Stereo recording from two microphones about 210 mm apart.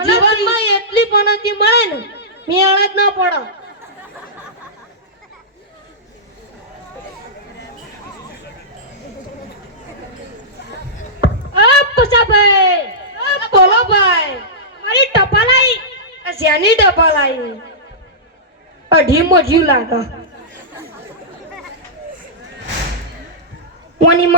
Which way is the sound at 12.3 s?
55° left (ahead or behind).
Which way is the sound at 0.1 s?
55° left (ahead or behind).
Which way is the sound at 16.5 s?
55° left (ahead or behind).